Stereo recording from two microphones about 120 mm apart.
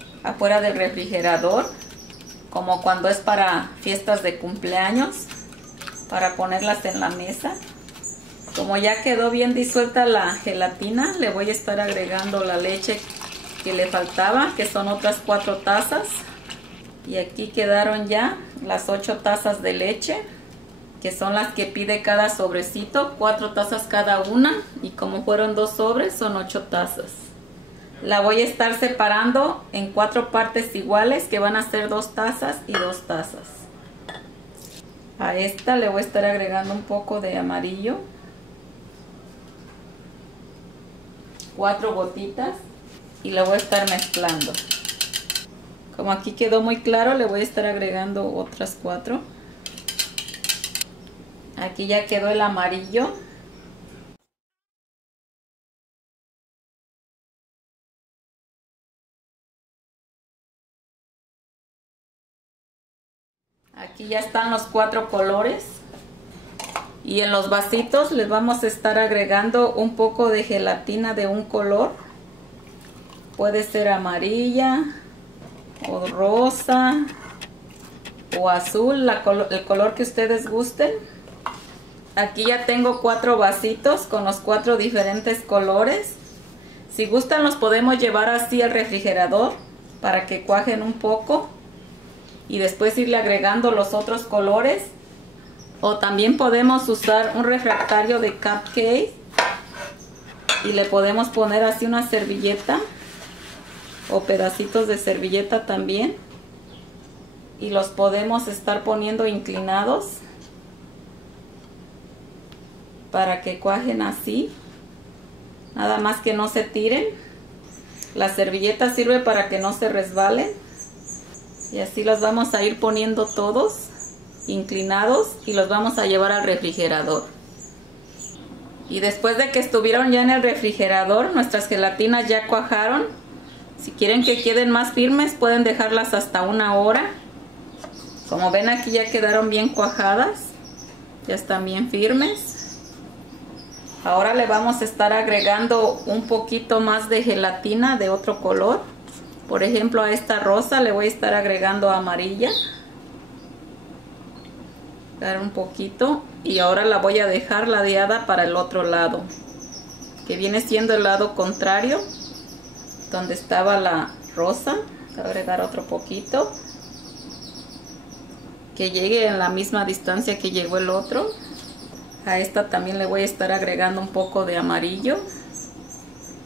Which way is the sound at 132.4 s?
30° right (ahead or behind).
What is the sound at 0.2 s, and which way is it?
A woman's voice, 20° right (ahead or behind).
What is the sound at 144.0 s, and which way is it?
Speech, 25° right (ahead or behind).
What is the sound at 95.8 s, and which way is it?
Speech, 30° right (ahead or behind).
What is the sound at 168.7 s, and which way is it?
Speech, 25° right (ahead or behind).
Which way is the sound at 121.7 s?
30° right (ahead or behind).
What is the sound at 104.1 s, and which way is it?
Speech, 30° right (ahead or behind).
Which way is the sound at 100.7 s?
30° right (ahead or behind).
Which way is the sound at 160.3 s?
30° right (ahead or behind).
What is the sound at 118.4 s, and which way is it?
A woman's voice, 25° right (ahead or behind).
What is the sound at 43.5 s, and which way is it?
Speech, 10° right (ahead or behind).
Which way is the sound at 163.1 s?
30° right (ahead or behind).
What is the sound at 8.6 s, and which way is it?
A woman's voice, 20° right (ahead or behind).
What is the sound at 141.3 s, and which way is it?
Speech, 30° right (ahead or behind).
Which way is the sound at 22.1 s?
20° right (ahead or behind).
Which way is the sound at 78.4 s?
25° right (ahead or behind).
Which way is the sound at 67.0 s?
25° right (ahead or behind).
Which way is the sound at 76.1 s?
25° right (ahead or behind).